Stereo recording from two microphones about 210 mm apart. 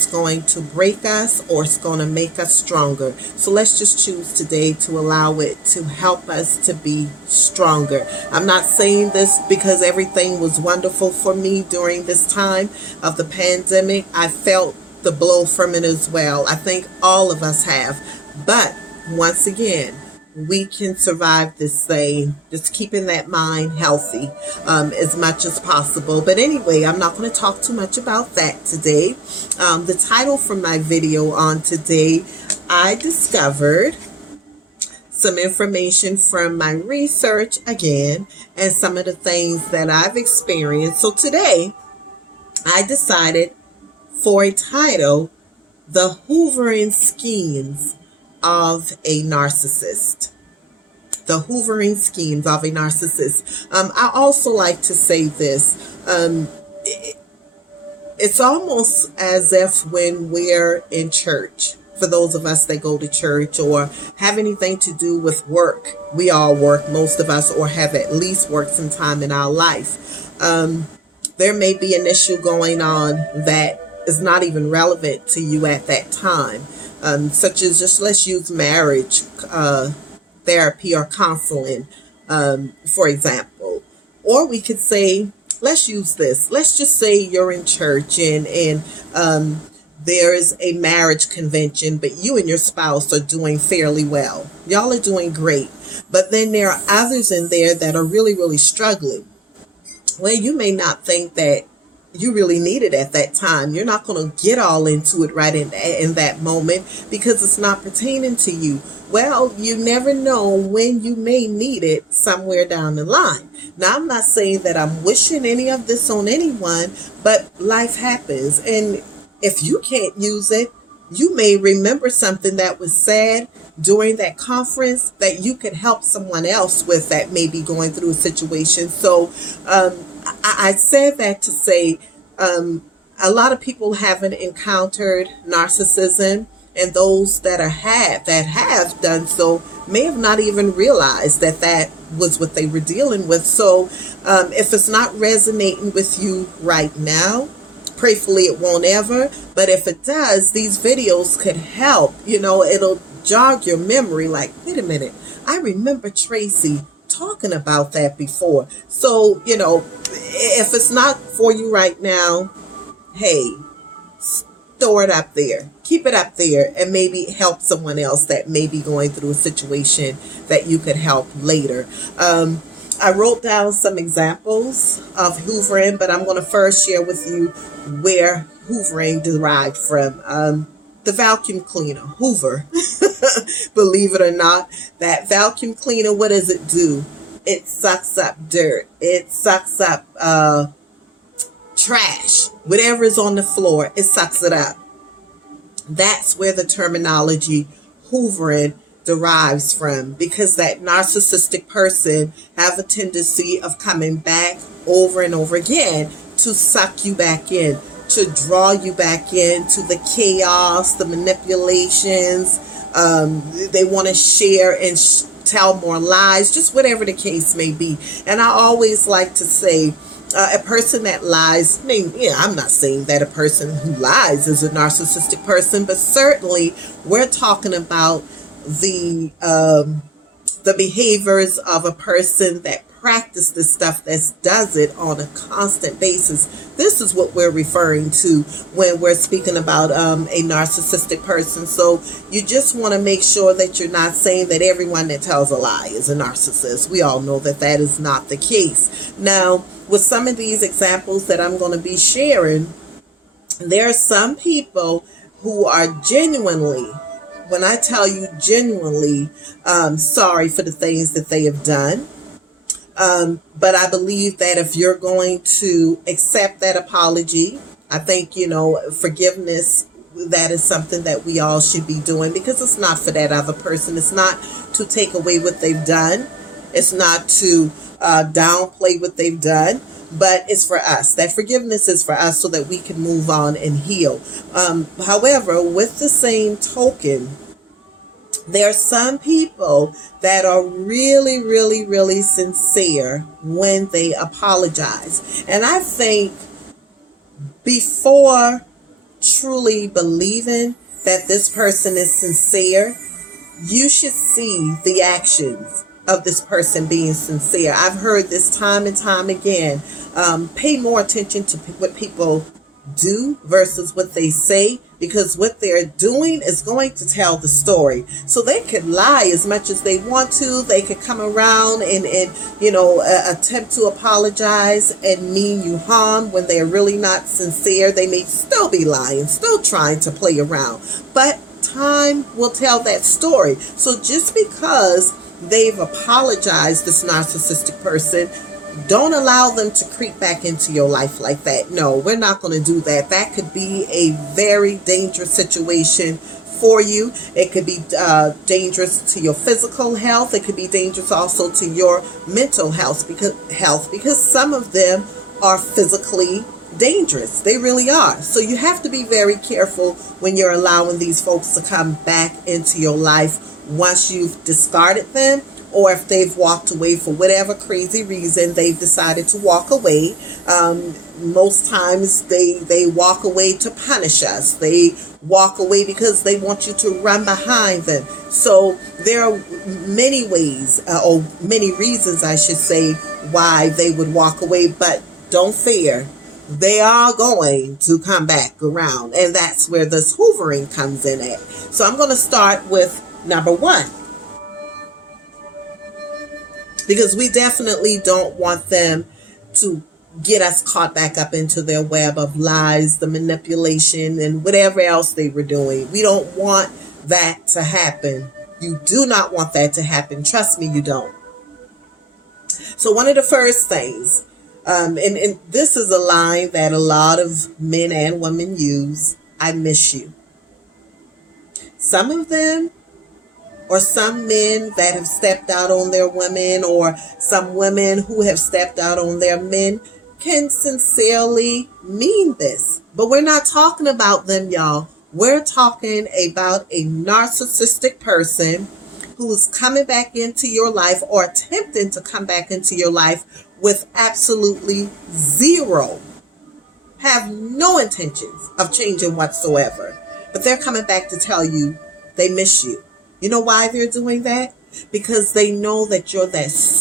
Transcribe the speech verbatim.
It's going to break us or it's going to make us stronger. So let's just choose today to allow it to help us to be stronger. I'm not saying this because everything was wonderful for me during this time of the pandemic. I felt the blow from it as well. I think all of us have. But once again, we can survive this thing, just keeping that mind healthy um, as much as possible. But anyway, I'm not going to talk too much about that today. Um, the title for my video on today, I discovered some information from my research again, and some of the things that I've experienced. So today, I decided for a title, The Hoovering Schemes of a Narcissist. The Hoovering Schemes of a Narcissist. Um, I also like to say this. Um, it, it's almost as if when we're in church, for those of us that go to church or have anything to do with work, we all work, most of us, or have at least worked some time in our life. Um, there may be an issue going on that is not even relevant to you at that time. Um, such as, just let's use marriage uh, therapy or counseling, um, for example. Or we could say, let's use this. Let's just say you're in church and, and um, there is a marriage convention, but you and your spouse are doing fairly well. Y'all are doing great. But then there are others in there that are really, really struggling. Well, you may not think that you really need it at that time. You're not going to get all into it right in, in that moment because it's not pertaining to you. Well, you never know when you may need it somewhere down the line. Now, I'm not saying that I'm wishing any of this on anyone, but life happens. And if you can't use it, you may remember something that was said during that conference that you could help someone else with that may be going through a situation. So, um, I said that to say um, a lot of people haven't encountered narcissism, and those that are have that have done so may have not even realized that that was what they were dealing with. So um, if it's not resonating with you right now, prayerfully it won't ever. But if it does, these videos could help. You know, it'll jog your memory like, wait a minute, I remember Tracy talking about that before. So, you know, if it's not for you right now, hey, store it up there, keep it up there, and maybe help someone else that may be going through a situation that you could help later. Um, I wrote down some examples of hoovering, but I'm going to first share with you where hoovering derived from. Um, the vacuum cleaner, Hoover. Believe it or not, that vacuum cleaner, what does it do? It sucks up dirt. It sucks up uh, trash. Whatever is on the floor, it sucks it up. That's where the terminology hoovering derives from, because that narcissistic person have a tendency of coming back over and over again to suck you back in, to draw you back into the chaos, the manipulations. Um, they want to share and sh tell more lies, just whatever the case may be. And I always like to say, uh, a person that lies, I mean, yeah, I'm not saying that a person who lies is a narcissistic person, but certainly we're talking about the um, the behaviors of a person that practice this stuff, that does it on a constant basis. This is what we're referring to when we're speaking about um, a narcissistic person. So you just want to make sure that you're not saying that everyone that tells a lie is a narcissist. We all know that that is not the case. Now, with some of these examples that I'm going to be sharing, there are some people who are genuinely, when I tell you genuinely, um, sorry for the things that they have done. Um, but I believe that if you're going to accept that apology, I think, you know, forgiveness, that is something that we all should be doing, because it's not for that other person. It's not to take away what they've done. It's not to uh, downplay what they've done, but it's for us. That forgiveness is for us so that we can move on and heal. Um, however, with the same token, there are some people that are really, really, really sincere when they apologize. And I think before truly believing that this person is sincere, you should see the actions of this person being sincere. I've heard this time and time again. Um, pay more attention to what people do versus what they say, because what they're doing is going to tell the story. So they could lie as much as they want to. They could come around and, and you know, uh, attempt to apologize and mean you harm when they're really not sincere. They may still be lying, still trying to play around. But time will tell that story. So just because they've apologized, this narcissistic person, don't allow them to creep back into your life like that. No, we're not going to do that. That could be a very dangerous situation for you. It could be uh, dangerous to your physical health. It could be dangerous also to your mental health because health because some of them are physically dangerous. They really are. So you have to be very careful when you're allowing these folks to come back into your life once you've discarded them, or if they've walked away for whatever crazy reason they've decided to walk away. Um, most times they, they walk away to punish us. They walk away because they want you to run behind them. So there are many ways, uh, or many reasons, I should say, why they would walk away. But don't fear. They are going to come back around. And that's where this hoovering comes in at. So I'm going to start with number one, because we definitely don't want them to get us caught back up into their web of lies, the manipulation, and whatever else they were doing. We don't want that to happen. You do not want that to happen. Trust me, you don't. So one of the first things, um, and, and this is a line that a lot of men and women use, I miss you. Some of them, or some men that have stepped out on their women, or some women who have stepped out on their men, can sincerely mean this. But we're not talking about them, y'all. We're talking about a narcissistic person who's coming back into your life, or attempting to come back into your life with absolutely zero, have no intentions of changing whatsoever. But they're coming back to tell you they miss you. You know why they're doing that? Because they know that you're that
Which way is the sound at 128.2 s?
10° right (ahead or behind).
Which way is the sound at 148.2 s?
25° right (ahead or behind).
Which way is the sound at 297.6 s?
10° right (ahead or behind).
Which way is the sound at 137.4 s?
10° right (ahead or behind).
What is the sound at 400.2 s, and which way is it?
Speech, 10° right (ahead or behind).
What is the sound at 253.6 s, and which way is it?
Speech, 10° right (ahead or behind).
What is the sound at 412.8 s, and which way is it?
Music, 10° right (ahead or behind).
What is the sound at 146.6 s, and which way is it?
A woman's voice, 15° right (ahead or behind).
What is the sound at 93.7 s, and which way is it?
Speech, 5° right (ahead or behind).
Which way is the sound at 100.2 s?
10° right (ahead or behind).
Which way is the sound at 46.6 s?
10° right (ahead or behind).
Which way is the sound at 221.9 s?
10° right (ahead or behind).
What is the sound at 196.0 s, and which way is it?
Speech, 10° right (ahead or behind).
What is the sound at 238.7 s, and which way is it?
Speech, 10° right (ahead or behind).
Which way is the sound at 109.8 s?
10° right (ahead or behind).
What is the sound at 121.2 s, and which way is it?
Speech, 20° right (ahead or behind).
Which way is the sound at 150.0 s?
10° right (ahead or behind).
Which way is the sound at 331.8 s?
10° right (ahead or behind).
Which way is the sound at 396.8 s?
10° right (ahead or behind).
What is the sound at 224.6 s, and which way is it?
Speech, 25° right (ahead or behind).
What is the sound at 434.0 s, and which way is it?
Speech, 10° right (ahead or behind).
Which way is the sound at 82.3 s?
10° right (ahead or behind).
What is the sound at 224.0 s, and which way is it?
Speech, 10° right (ahead or behind).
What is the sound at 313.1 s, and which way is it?
Speech, 10° right (ahead or behind).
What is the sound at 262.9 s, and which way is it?
Speech, 10° right (ahead or behind).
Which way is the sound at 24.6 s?
10° right (ahead or behind).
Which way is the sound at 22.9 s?
10° right (ahead or behind).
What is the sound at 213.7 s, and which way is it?
Speech, 10° right (ahead or behind).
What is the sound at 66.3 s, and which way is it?
A woman's voice, 10° right (ahead or behind).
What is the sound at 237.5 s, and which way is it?
Speech, 25° right (ahead or behind).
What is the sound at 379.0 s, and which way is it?
A woman's voice, 10° right (ahead or behind).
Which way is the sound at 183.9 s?
10° right (ahead or behind).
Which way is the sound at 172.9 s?
10° right (ahead or behind).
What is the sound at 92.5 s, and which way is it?
A woman's voice, 15° right (ahead or behind).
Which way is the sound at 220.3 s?
10° right (ahead or behind).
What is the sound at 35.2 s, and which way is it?
A woman's voice, 10° right (ahead or behind).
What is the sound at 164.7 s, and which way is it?
Speech, 10° right (ahead or behind).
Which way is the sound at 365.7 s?
10° right (ahead or behind).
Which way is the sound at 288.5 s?
10° right (ahead or behind).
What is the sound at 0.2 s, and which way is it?
Speech, 10° right (ahead or behind).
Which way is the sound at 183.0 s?
10° right (ahead or behind).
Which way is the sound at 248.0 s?
5° right (ahead or behind).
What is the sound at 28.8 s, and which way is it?
A woman's voice, 15° right (ahead or behind).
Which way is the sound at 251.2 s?
10° right (ahead or behind).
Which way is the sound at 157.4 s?
10° right (ahead or behind).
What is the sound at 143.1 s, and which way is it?
A woman's voice, 10° right (ahead or behind).